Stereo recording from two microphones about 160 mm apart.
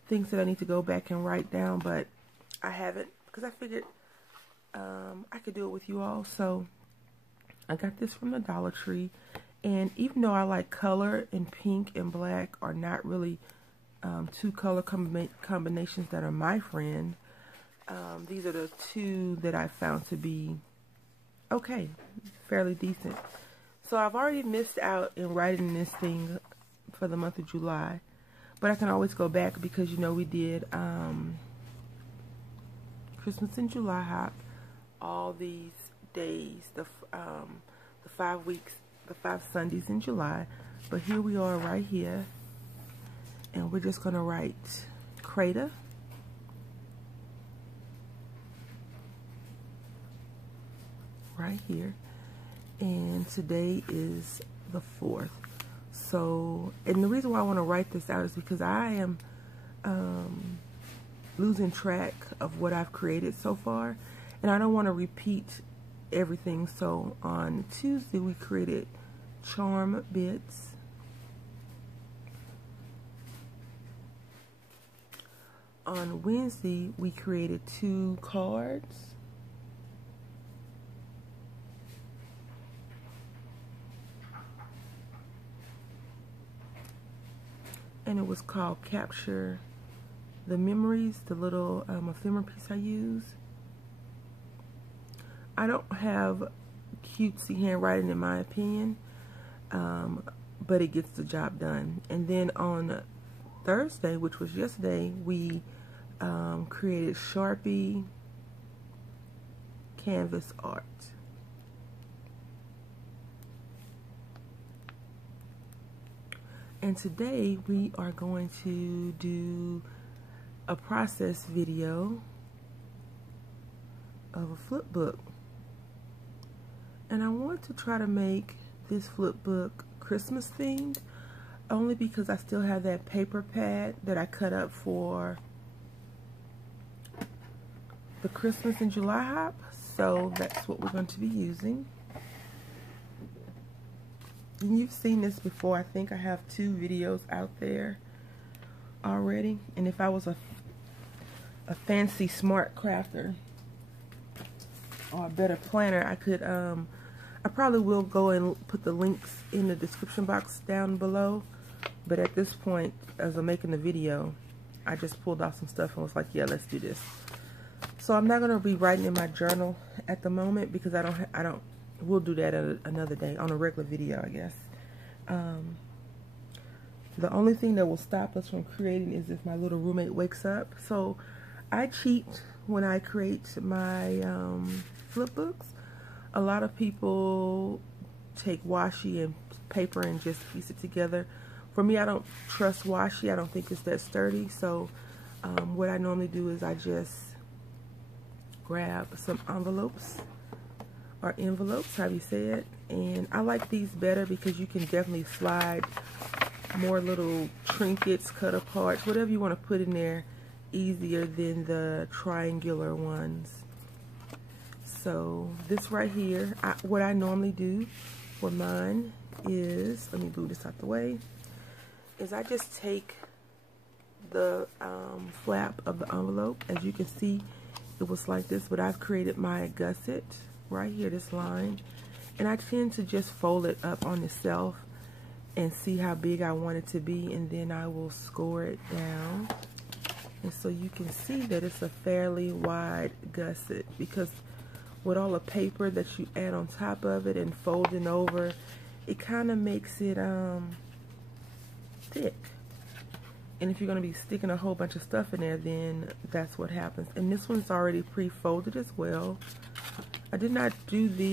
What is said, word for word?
things that I need to go back and write down, but I haven't because I figured um, I could do it with you all. So I got this from the Dollar Tree, and even though I like color and pink and black are not really um, two color com combinations that are my friend, um, these are the two that I found to be okay, fairly decent. So I've already missed out in writing this thing for the month of July, but I can always go back because, you know, we did um, Christmas in July Hop, all these days, the um, the five weeks, the five Sundays in July. But here we are right here, and we're just gonna write Crater. Right here, and today is the fourth. So, and the reason why I want to write this out is because I am um, losing track of what I've created so far, and I don't want to repeat everything. So on Tuesday we created charm bits, on Wednesday we created two cards, and it was called Capture the Memories, the little um, ephemera piece I use. I don't have cutesy handwriting in my opinion, um, but it gets the job done. And then on Thursday, which was yesterday, we um, created Sharpie canvas art. And today we are going to do a process video of a flip book. And I want to try to make this flip book Christmas themed, only because I still have that paper pad that I cut up for the Christmas in July Hop. So that's what we're going to be using. And you've seen this before. I think I have two videos out there already. And if I was a, a fancy smart crafter or a better planner, I could, um, I probably will go and put the links in the description box down below. But at this point, as I'm making the video, I just pulled out some stuff and was like, yeah, let's do this. So I'm not going to be writing in my journal at the moment because I don't, I don't, we'll do that another day on a regular video, I guess. Um, the only thing that will stop us from creating is if my little roommate wakes up. So I cheat when I create my um, flip books. A lot of people take washi and paper and just piece it together. For me, I don't trust washi. I don't think it's that sturdy. So um, what I normally do is I just grab some envelopes or envelopes, how you say it, and I like these better because you can definitely slide more little trinkets, cut aparts, whatever you want to put in there, easier than the triangular ones. So this right here, I, what I normally do for mine is, let me move this out the way, is I just take the um, flap of the envelope. As you can see, it was like this, but I've created my gusset right here, this line, and I tend to just fold it up on itself and see how big I want it to be, and then I will score it down. And so you can see that it's a fairly wide gusset, because with all the paper that you add on top of it and folding over, it kind of makes it um, thick. And if you're going to be sticking a whole bunch of stuff in there, then that's what happens. And this one's already pre-folded as well. I did not do these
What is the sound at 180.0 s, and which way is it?
Speech, 25° right (ahead or behind).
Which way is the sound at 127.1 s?
15° right (ahead or behind).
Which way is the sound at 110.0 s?
15° right (ahead or behind).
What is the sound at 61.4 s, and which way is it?
Speech, 15° right (ahead or behind).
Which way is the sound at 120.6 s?
15° right (ahead or behind).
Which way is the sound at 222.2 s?
15° right (ahead or behind).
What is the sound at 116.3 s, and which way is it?
Speech, 15° right (ahead or behind).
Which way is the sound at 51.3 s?
15° right (ahead or behind).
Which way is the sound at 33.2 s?
15° right (ahead or behind).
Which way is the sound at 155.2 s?
20° left (ahead or behind).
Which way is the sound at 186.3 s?
15° right (ahead or behind).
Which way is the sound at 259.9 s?
30° right (ahead or behind).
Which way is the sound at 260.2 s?
15° right (ahead or behind).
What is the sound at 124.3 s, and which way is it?
A woman's voice, 15° right (ahead or behind).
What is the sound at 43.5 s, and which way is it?
Speech, 15° right (ahead or behind).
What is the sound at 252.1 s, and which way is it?
Speech, 10° right (ahead or behind).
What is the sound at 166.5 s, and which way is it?
Speech, 10° right (ahead or behind).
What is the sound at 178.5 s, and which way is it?
Speech, 45° right (ahead or behind).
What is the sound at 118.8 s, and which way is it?
Music, 10° right (ahead or behind).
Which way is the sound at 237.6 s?
10° right (ahead or behind).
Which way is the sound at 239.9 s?
5° left (ahead or behind).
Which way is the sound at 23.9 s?
10° right (ahead or behind).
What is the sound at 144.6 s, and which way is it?
Speech, 20° right (ahead or behind).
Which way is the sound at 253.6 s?
10° right (ahead or behind).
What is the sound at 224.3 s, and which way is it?
Speech, 15° right (ahead or behind).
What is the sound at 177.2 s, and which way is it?
Speech, 15° right (ahead or behind).